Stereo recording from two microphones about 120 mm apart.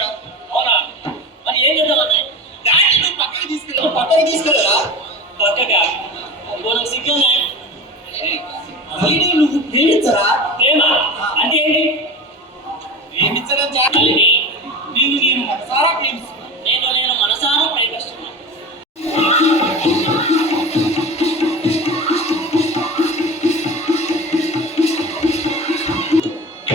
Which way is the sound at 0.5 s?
55° left (ahead or behind).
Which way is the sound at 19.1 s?
65° left (ahead or behind).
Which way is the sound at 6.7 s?
60° left (ahead or behind).